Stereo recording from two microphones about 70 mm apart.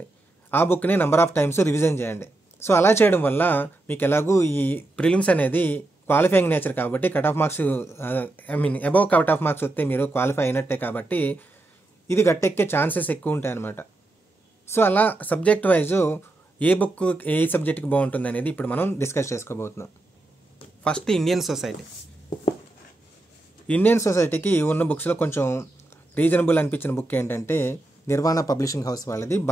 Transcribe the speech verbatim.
ఆ బుక్ని number of times revision చేయండి. సో అలా చేయడం వల్ల మీకు ఎలాగూ ఈ ప్రిలిమ్స్ అనేది క్వాలిఫైయింగ్ నేచర్ కాబట్టి cut off marks I mean above cut off marks వస్తే మీరు క్వాలిఫై అయినట్టే కాబట్టి ఇది గట్టెక్కే ఛాన్సెస్ ఎక్కువ ఉంటాయి అన్నమాట. సో అలా సబ్జెక్ట్ వైజ్ ఏ బుక్ ఏ సబ్జెక్ట్కి బాగుంటుంది అనేది ఇప్పుడు మనం డిస్కస్ చేసుకోబోతున్నాం. First Indian society. ఇండియన్ సొసైటీకి ఉన్న బుక్స్లో కొంచెం రీజనబుల్ అనిపించిన బుక్ ఏంటంటే నిర్వాణ పబ్లిషింగ్ హౌస్ వాళ్ళది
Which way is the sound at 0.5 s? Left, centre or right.
Left.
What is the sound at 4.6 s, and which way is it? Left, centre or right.
Speech, left.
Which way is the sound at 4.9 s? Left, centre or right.
Centre.